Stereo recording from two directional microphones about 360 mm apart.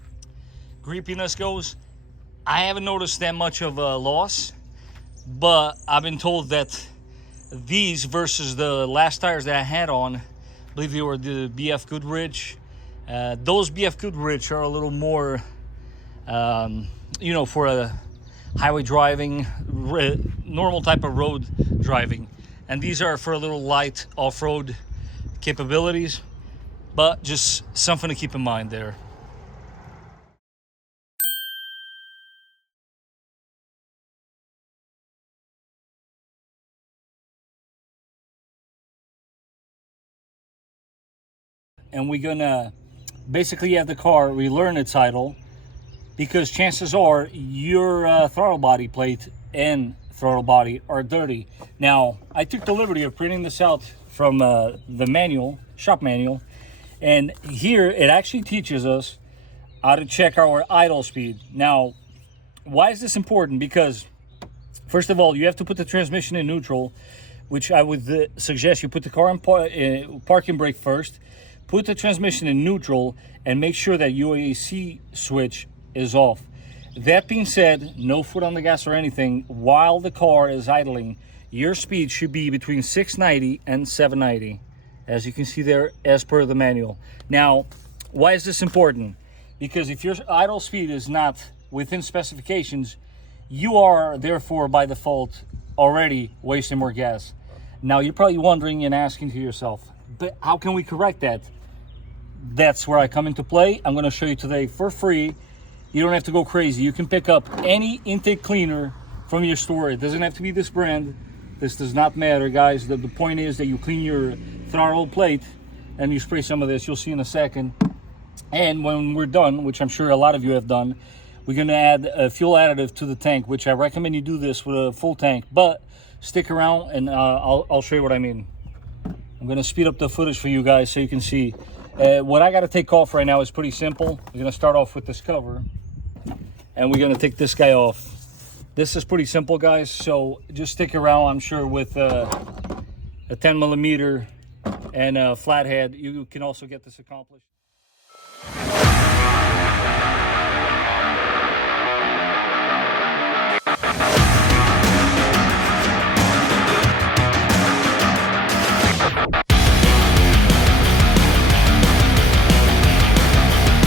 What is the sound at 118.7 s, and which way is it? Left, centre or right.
Speech, centre.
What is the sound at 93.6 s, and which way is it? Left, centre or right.
Speech, centre.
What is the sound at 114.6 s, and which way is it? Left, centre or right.
Speech, centre.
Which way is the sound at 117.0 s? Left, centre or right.
Centre.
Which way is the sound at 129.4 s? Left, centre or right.
Centre.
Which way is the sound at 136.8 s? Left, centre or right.
Right.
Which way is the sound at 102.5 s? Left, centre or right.
Centre.